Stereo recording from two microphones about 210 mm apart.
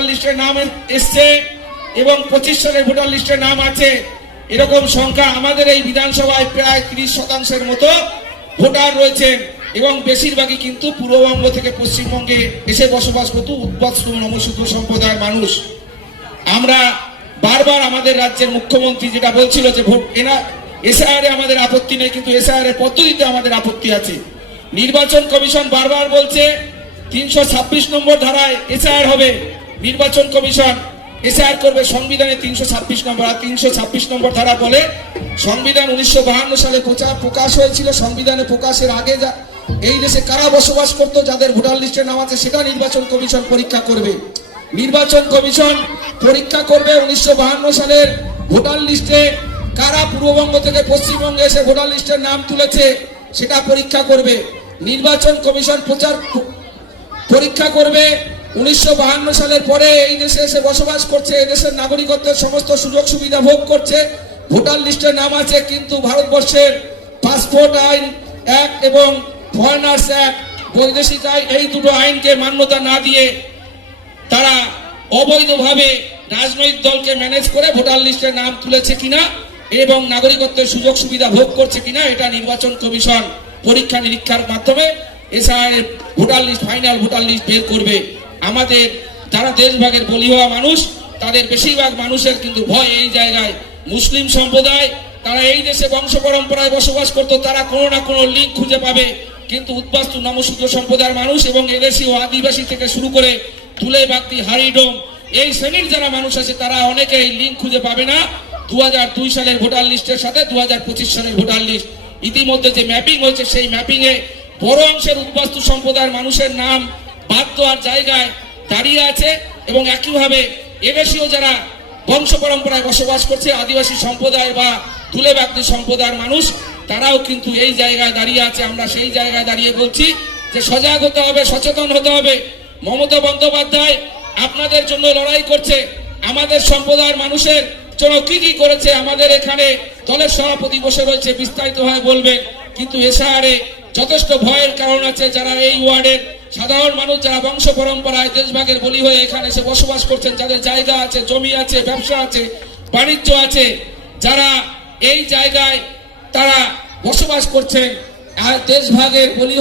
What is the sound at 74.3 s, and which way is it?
A man's voice, 65° right (ahead or behind).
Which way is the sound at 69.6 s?
55° right (ahead or behind).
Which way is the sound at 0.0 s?
65° right (ahead or behind).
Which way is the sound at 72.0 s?
65° right (ahead or behind).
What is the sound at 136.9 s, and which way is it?
A man's voice, 65° right (ahead or behind).